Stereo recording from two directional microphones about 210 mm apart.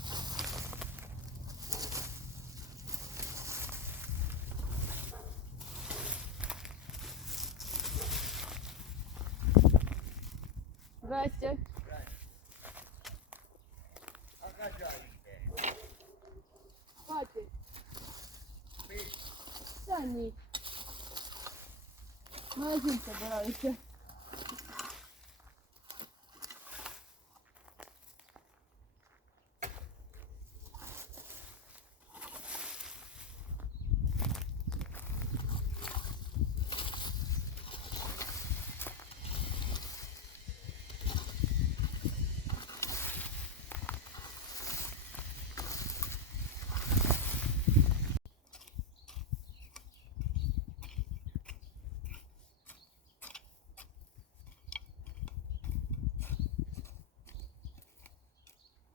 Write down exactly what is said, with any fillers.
Здрасте. А хазяїнте? Хати. Спить? Та ні. Магазин собираюся.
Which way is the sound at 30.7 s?
10° right (ahead or behind).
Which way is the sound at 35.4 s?
25° left (ahead or behind).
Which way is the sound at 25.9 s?
20° right (ahead or behind).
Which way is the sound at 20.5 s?
25° right (ahead or behind).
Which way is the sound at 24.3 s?
20° right (ahead or behind).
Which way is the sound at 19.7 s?
15° right (ahead or behind).